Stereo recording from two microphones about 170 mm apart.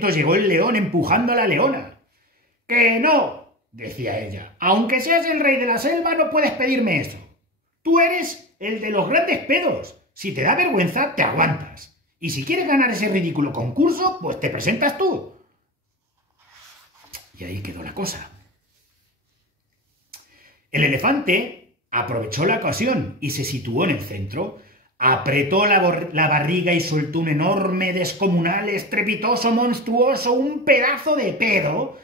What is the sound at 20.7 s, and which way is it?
A man's voice, 55° right (ahead or behind).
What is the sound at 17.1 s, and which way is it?
Speech, 60° right (ahead or behind).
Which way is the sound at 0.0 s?
60° right (ahead or behind).